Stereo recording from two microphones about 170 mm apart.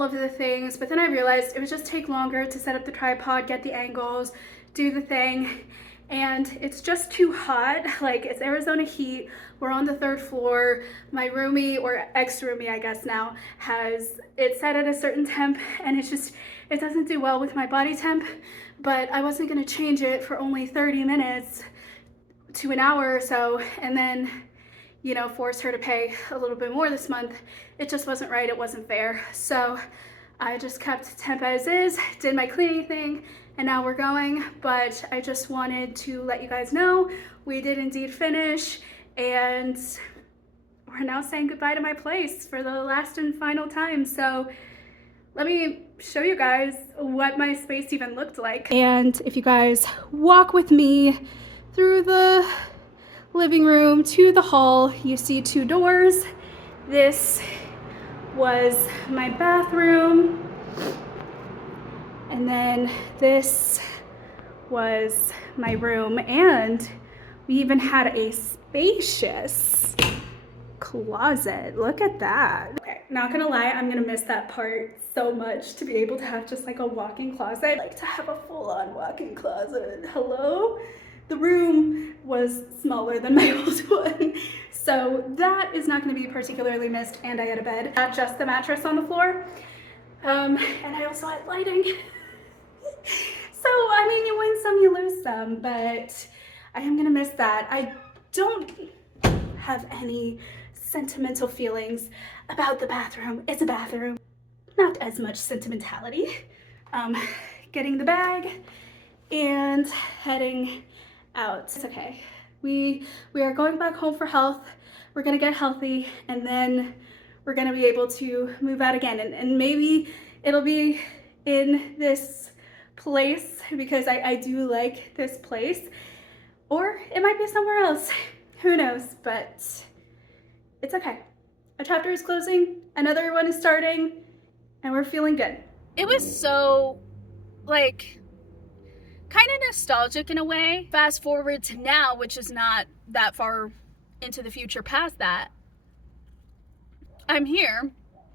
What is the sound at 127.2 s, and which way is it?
A woman's voice, 20° left (ahead or behind).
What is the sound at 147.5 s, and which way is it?
Speech, 5° left (ahead or behind).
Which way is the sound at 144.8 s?
10° left (ahead or behind).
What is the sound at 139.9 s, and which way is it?
Speech, 5° left (ahead or behind).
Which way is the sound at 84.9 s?
25° left (ahead or behind).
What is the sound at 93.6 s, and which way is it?
A woman's voice, 20° left (ahead or behind).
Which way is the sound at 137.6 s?
10° left (ahead or behind).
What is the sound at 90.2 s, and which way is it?
A woman's voice, 20° left (ahead or behind).